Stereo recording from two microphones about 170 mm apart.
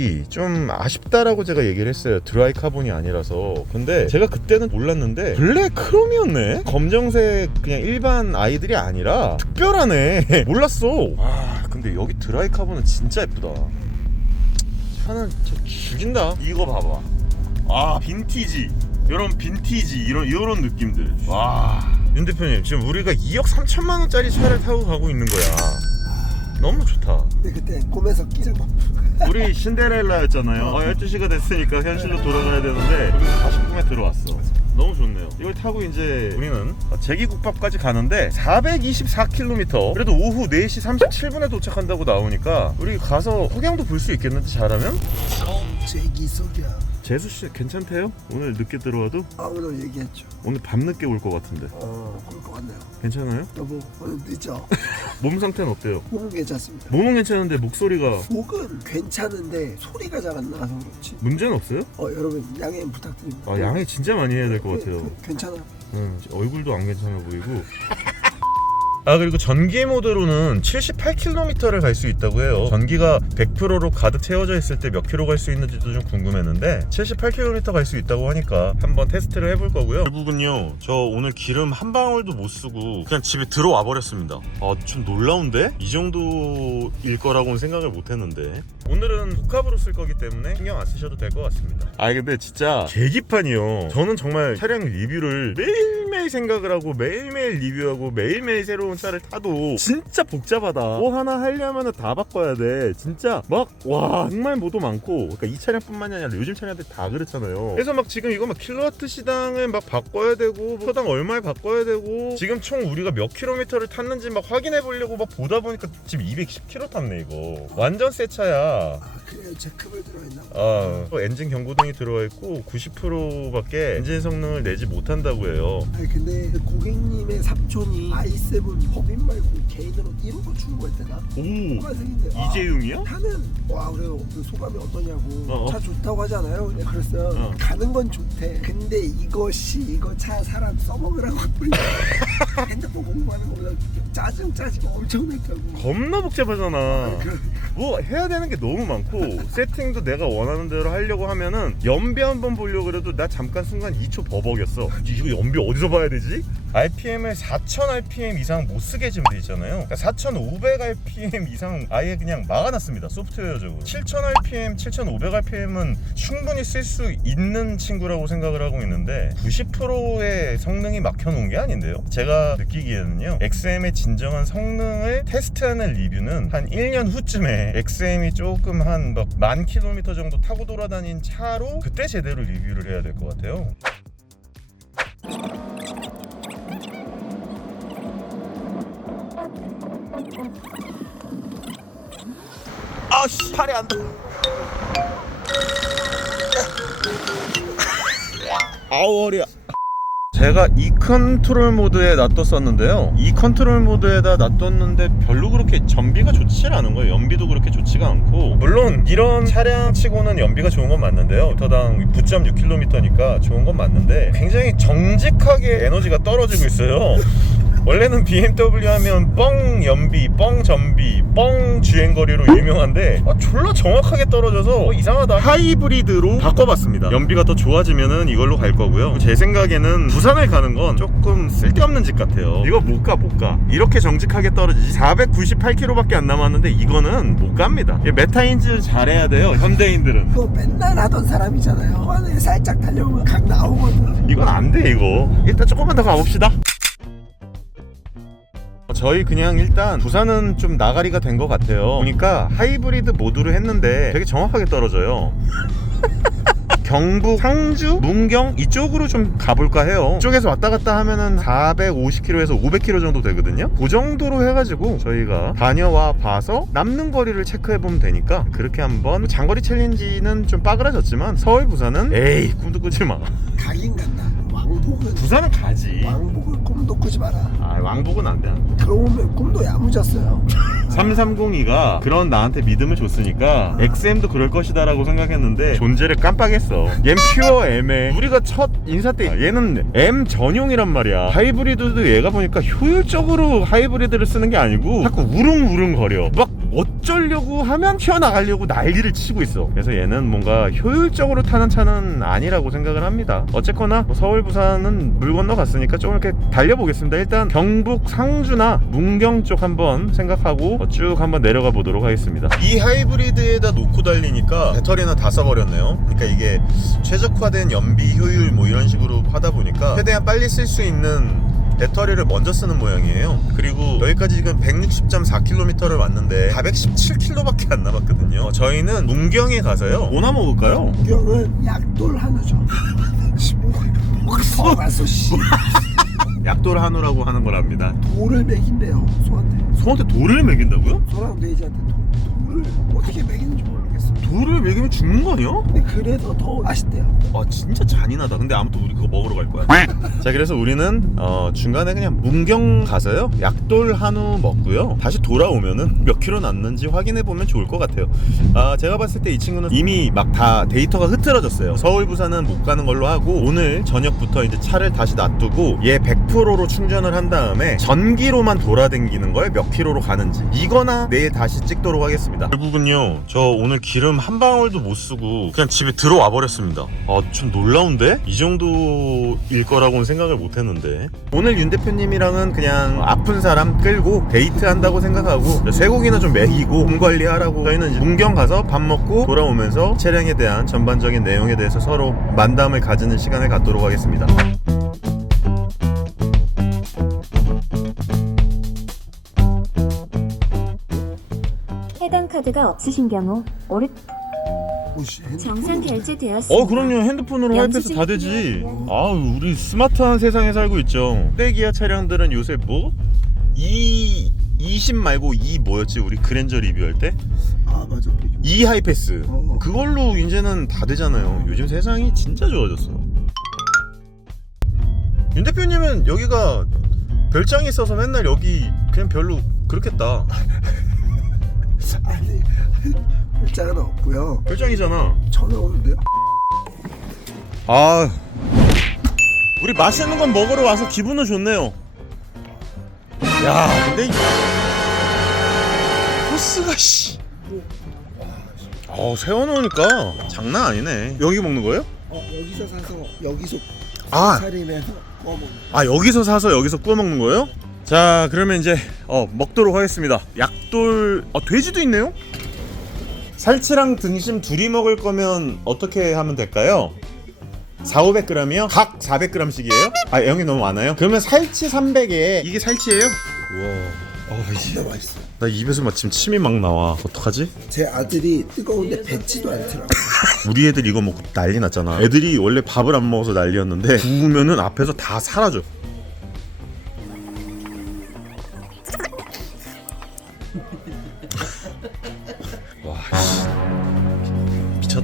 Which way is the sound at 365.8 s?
30° right (ahead or behind).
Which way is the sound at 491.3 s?
Centre (ahead or behind).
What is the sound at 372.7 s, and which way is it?
Speech, 45° right (ahead or behind).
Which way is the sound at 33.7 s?
50° left (ahead or behind).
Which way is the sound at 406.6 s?
5° right (ahead or behind).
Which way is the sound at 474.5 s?
20° right (ahead or behind).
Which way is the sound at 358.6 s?
35° right (ahead or behind).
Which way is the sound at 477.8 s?
55° right (ahead or behind).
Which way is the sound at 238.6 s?
25° left (ahead or behind).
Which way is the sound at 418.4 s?
30° right (ahead or behind).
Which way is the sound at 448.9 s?
10° right (ahead or behind).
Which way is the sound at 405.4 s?
75° right (ahead or behind).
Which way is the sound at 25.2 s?
Centre (ahead or behind).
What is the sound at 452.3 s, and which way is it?
Speech, 90° right.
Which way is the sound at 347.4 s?
40° left (ahead or behind).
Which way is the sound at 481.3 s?
20° right (ahead or behind).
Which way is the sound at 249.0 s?
25° right (ahead or behind).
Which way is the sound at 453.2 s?
70° right (ahead or behind).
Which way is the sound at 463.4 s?
15° right (ahead or behind).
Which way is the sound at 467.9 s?
25° right (ahead or behind).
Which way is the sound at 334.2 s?
35° left (ahead or behind).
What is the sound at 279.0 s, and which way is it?
Speech, 5° left (ahead or behind).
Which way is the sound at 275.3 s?
40° left (ahead or behind).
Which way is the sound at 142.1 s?
15° right (ahead or behind).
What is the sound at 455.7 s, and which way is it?
Speech, 10° right (ahead or behind).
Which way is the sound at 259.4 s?
15° right (ahead or behind).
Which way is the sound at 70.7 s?
15° right (ahead or behind).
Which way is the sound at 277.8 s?
35° left (ahead or behind).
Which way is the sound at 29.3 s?
45° left (ahead or behind).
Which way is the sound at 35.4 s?
35° left (ahead or behind).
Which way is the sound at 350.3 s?
30° right (ahead or behind).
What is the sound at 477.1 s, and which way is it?
Speech, 30° right (ahead or behind).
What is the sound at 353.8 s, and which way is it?
Speech, 30° right (ahead or behind).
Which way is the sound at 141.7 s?
Centre (ahead or behind).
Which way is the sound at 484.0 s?
10° right (ahead or behind).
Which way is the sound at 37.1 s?
15° right (ahead or behind).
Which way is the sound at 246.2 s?
Centre (ahead or behind).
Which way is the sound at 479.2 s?
35° right (ahead or behind).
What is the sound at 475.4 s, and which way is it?
Speech, 25° right (ahead or behind).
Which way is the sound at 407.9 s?
35° right (ahead or behind).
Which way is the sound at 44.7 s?
Centre (ahead or behind).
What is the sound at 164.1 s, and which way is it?
Speech, 5° left (ahead or behind).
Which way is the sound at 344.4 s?
35° left (ahead or behind).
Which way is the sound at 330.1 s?
45° left (ahead or behind).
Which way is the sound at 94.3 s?
10° right (ahead or behind).